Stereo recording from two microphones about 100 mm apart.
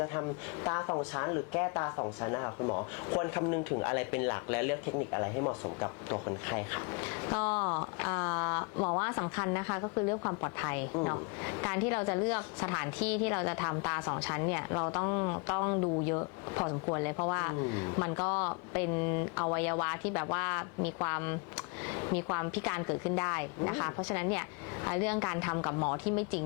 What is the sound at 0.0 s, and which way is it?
Speech, 25° left (ahead or behind).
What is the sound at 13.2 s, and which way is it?
Speech, 20° left (ahead or behind).